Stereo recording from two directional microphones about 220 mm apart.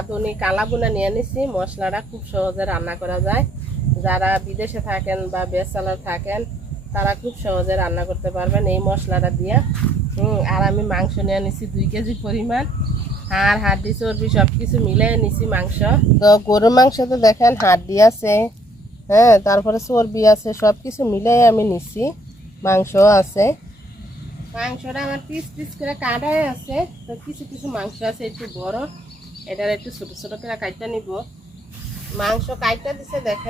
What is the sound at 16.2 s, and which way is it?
Speech, 15° left (ahead or behind).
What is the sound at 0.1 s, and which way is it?
Speech, 5° right (ahead or behind).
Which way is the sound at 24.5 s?
5° right (ahead or behind).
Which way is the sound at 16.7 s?
15° left (ahead or behind).